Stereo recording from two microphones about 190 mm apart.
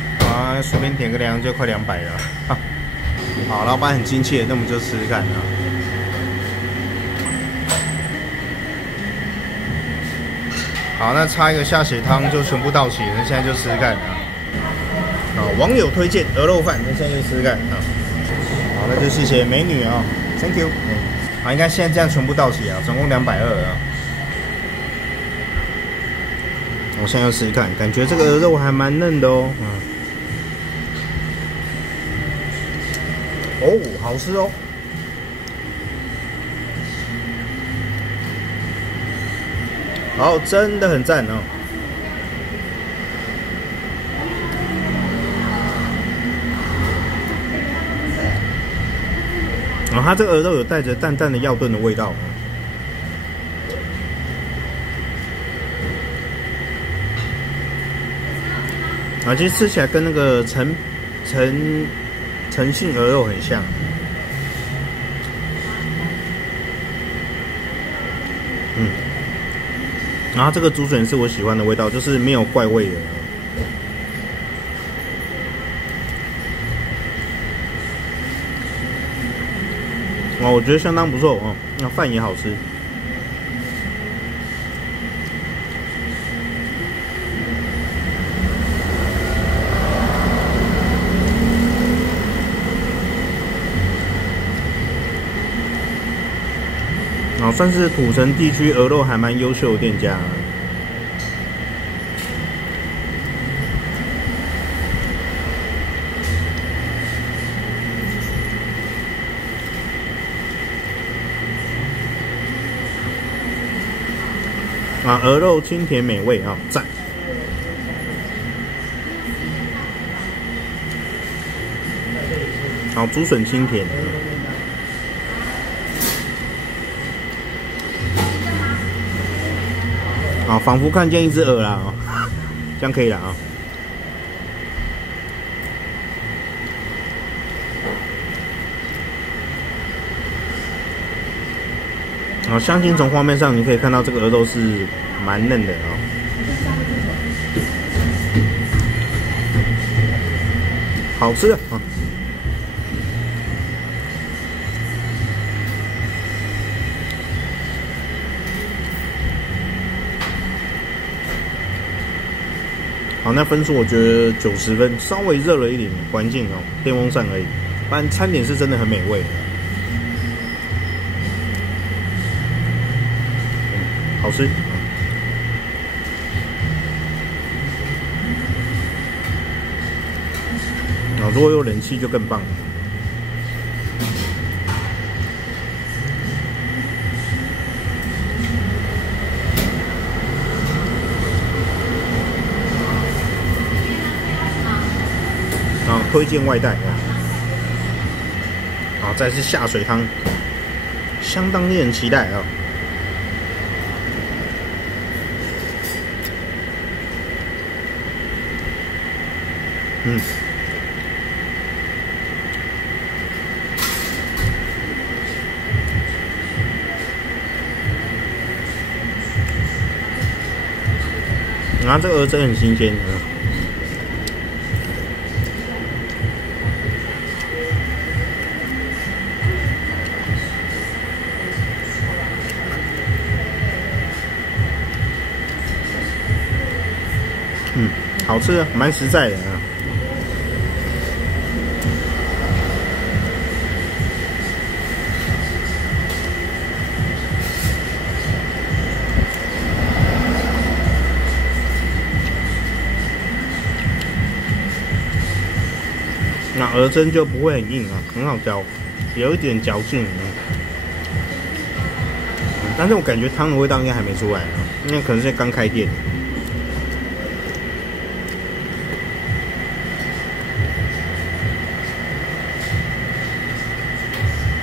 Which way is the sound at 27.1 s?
25° right (ahead or behind).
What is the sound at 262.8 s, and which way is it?
Speech, 5° right (ahead or behind).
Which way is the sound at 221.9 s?
10° right (ahead or behind).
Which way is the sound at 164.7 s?
10° right (ahead or behind).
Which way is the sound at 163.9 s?
10° left (ahead or behind).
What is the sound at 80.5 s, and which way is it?
Speech, 10° right (ahead or behind).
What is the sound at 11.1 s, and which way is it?
Speech, 5° right (ahead or behind).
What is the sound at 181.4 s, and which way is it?
A man's voice, 10° right (ahead or behind).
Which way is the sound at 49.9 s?
10° right (ahead or behind).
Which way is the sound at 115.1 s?
10° right (ahead or behind).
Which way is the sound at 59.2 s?
10° right (ahead or behind).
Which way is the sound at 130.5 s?
15° right (ahead or behind).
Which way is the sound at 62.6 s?
15° right (ahead or behind).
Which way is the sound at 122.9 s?
10° right (ahead or behind).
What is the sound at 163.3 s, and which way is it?
A man's voice, 5° right (ahead or behind).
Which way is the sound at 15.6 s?
Centre (ahead or behind).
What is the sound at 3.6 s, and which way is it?
Speech, centre (ahead or behind).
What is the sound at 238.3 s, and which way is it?
Speech, 5° right (ahead or behind).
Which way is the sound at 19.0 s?
20° right (ahead or behind).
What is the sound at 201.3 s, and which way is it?
Speech, centre (ahead or behind).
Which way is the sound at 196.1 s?
15° right (ahead or behind).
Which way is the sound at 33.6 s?
15° right (ahead or behind).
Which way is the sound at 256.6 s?
5° right (ahead or behind).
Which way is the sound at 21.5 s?
5° right (ahead or behind).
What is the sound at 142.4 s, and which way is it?
Speech, 10° right (ahead or behind).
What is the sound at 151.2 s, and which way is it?
Speech, 10° right (ahead or behind).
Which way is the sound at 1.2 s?
10° right (ahead or behind).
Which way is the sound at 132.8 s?
10° right (ahead or behind).